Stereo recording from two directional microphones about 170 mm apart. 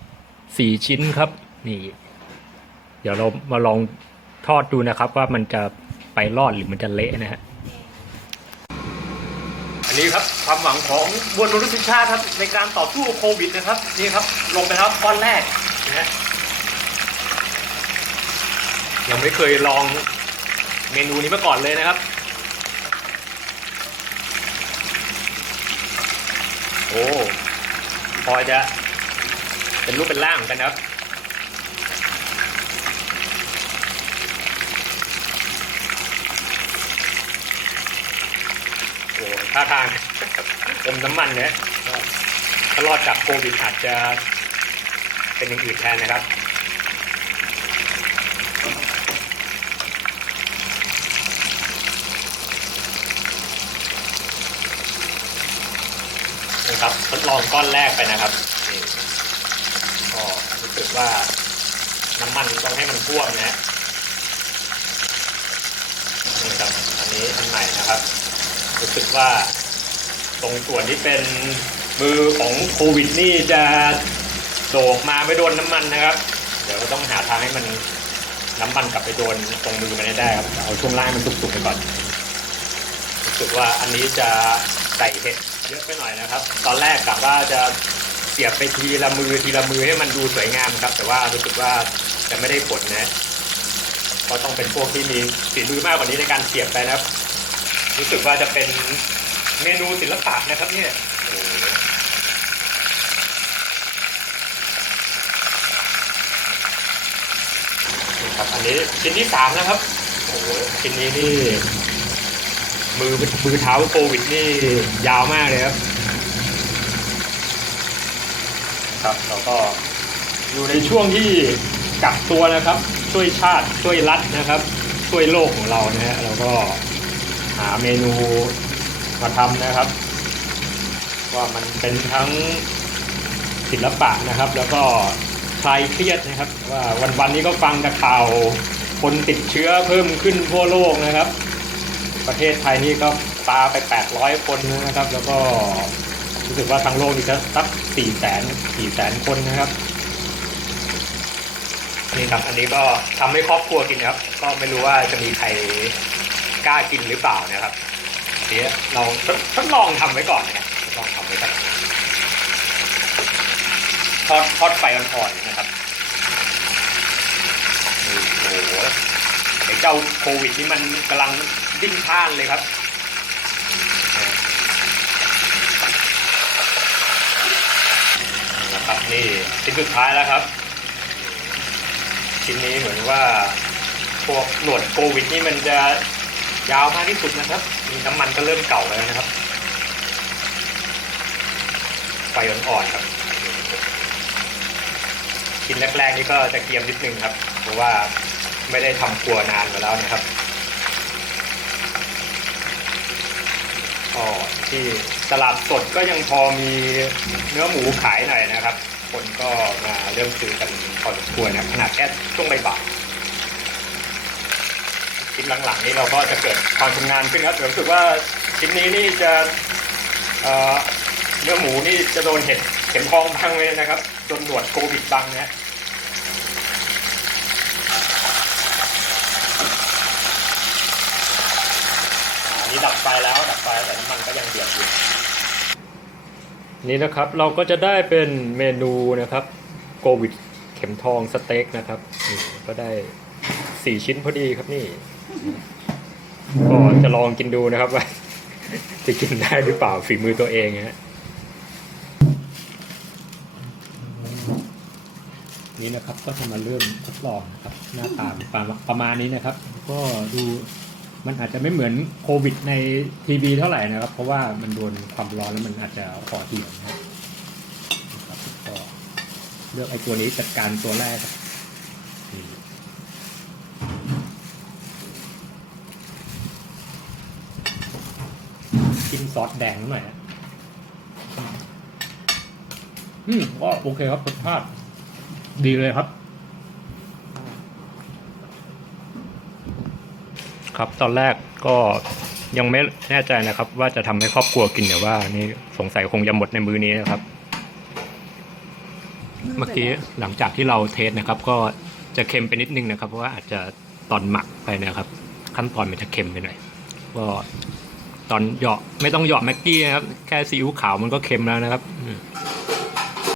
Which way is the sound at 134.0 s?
5° right (ahead or behind).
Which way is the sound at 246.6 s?
10° right (ahead or behind).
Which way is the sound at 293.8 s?
10° right (ahead or behind).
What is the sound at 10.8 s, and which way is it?
Speech, 20° right (ahead or behind).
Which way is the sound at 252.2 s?
Centre (ahead or behind).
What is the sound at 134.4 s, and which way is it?
Speech, centre (ahead or behind).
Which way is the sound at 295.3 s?
15° right (ahead or behind).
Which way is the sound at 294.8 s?
Centre (ahead or behind).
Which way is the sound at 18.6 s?
Centre (ahead or behind).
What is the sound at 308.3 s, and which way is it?
A man's voice, 5° right (ahead or behind).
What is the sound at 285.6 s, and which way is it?
Speech, centre (ahead or behind).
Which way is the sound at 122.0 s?
5° right (ahead or behind).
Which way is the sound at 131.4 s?
5° right (ahead or behind).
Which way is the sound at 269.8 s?
30° right (ahead or behind).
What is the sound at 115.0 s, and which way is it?
Speech, 5° right (ahead or behind).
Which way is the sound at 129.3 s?
5° right (ahead or behind).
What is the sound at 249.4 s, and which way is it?
Speech, centre (ahead or behind).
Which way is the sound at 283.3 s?
15° right (ahead or behind).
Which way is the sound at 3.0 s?
5° right (ahead or behind).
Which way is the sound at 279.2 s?
20° right (ahead or behind).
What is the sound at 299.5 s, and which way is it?
A man's voice, 15° right (ahead or behind).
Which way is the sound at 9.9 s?
Centre (ahead or behind).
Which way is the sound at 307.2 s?
15° right (ahead or behind).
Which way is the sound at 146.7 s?
Centre (ahead or behind).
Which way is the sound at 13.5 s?
Centre (ahead or behind).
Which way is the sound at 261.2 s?
25° right (ahead or behind).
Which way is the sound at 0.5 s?
25° right (ahead or behind).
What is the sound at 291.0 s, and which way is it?
A man's voice, 5° right (ahead or behind).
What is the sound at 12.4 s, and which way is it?
Speech, 15° right (ahead or behind).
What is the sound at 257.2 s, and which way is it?
Speech, 20° right (ahead or behind).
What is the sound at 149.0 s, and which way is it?
Speech, centre (ahead or behind).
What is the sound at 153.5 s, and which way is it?
Speech, 20° right (ahead or behind).